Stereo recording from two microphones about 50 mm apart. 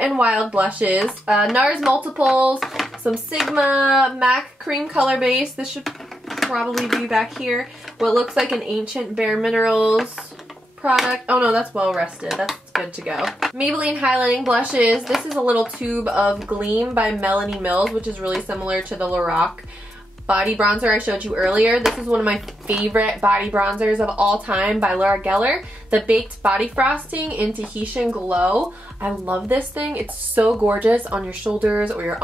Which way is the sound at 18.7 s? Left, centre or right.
Centre.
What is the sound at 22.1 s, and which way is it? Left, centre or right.
Speech, centre.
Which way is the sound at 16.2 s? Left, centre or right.
Right.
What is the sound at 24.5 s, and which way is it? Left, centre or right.
Speech, centre.